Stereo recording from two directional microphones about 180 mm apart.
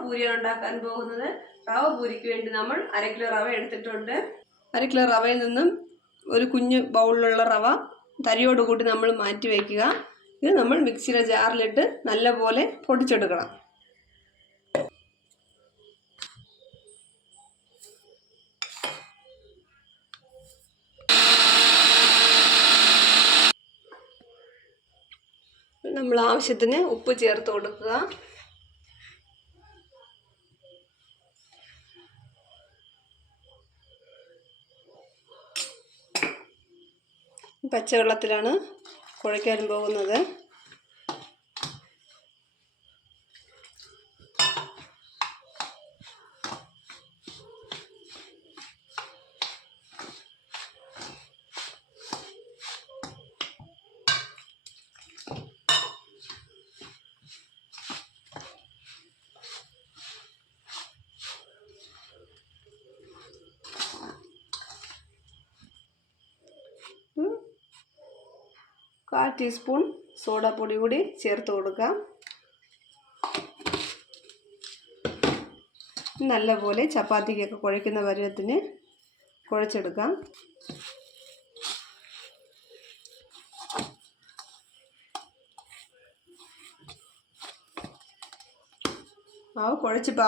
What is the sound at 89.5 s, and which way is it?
Speech, 35° left (ahead or behind).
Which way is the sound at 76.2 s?
45° left (ahead or behind).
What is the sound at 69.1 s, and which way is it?
Speech, 40° left (ahead or behind).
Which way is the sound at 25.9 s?
30° left (ahead or behind).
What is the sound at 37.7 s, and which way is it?
Speech, 45° left (ahead or behind).